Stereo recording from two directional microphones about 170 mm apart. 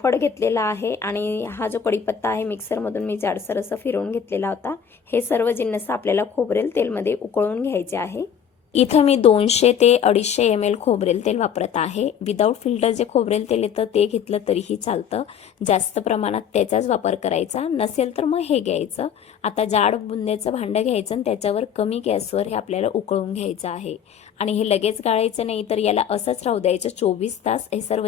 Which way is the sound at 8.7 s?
40° left (ahead or behind).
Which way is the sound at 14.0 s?
40° left (ahead or behind).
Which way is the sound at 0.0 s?
15° left (ahead or behind).